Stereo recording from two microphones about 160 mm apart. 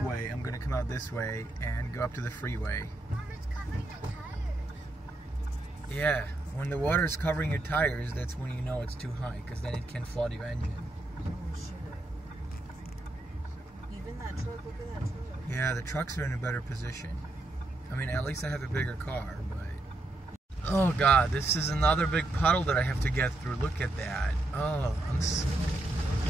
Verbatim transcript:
way, I'm going to come out this way and go up to the freeway. Mom, it's covering my tires. Yeah, when the water is covering your tires, that's when you know it's too high, because then it can flood your engine. Oh shit. Even that truck, look at that truck. Yeah, the trucks are in a better position. I mean, at least I have a bigger car, but... Oh god, this is another big puddle that I have to get through. Look at that. Oh, I'm so...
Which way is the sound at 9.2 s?
5° left (ahead or behind).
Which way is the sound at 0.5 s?
20° left (ahead or behind).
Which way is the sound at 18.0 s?
10° left (ahead or behind).